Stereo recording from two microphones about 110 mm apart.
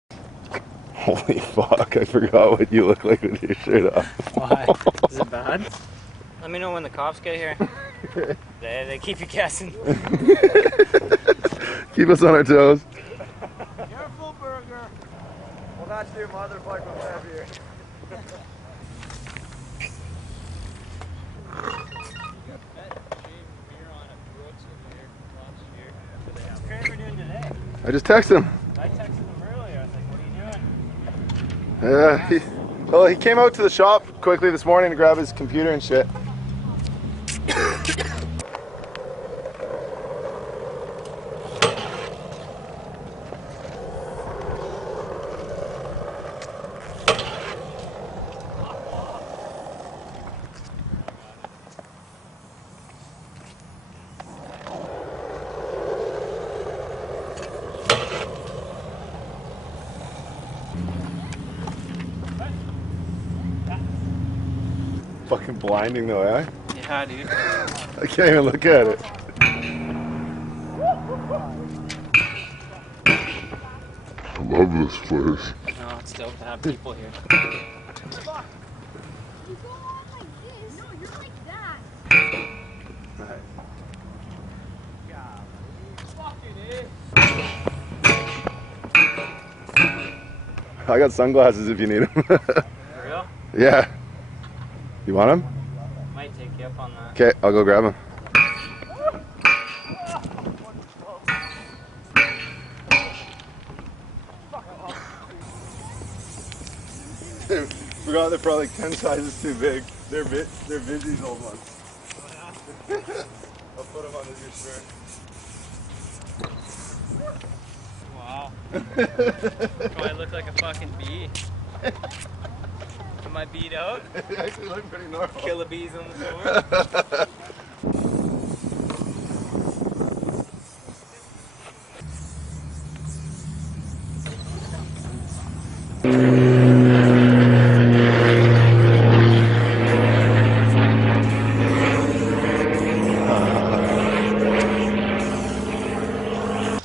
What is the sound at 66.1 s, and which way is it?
Speech, 25° right (ahead or behind).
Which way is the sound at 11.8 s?
10° right (ahead or behind).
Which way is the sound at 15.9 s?
10° right (ahead or behind).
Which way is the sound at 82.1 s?
Centre (ahead or behind).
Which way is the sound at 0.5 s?
5° right (ahead or behind).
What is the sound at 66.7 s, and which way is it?
Speech, centre (ahead or behind).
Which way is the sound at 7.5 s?
15° right (ahead or behind).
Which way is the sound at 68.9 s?
Centre (ahead or behind).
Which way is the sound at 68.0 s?
30° right (ahead or behind).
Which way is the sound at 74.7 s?
35° right (ahead or behind).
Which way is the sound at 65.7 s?
5° right (ahead or behind).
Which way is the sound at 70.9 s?
Centre (ahead or behind).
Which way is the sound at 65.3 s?
20° right (ahead or behind).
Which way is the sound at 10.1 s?
25° right (ahead or behind).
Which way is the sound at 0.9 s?
25° right (ahead or behind).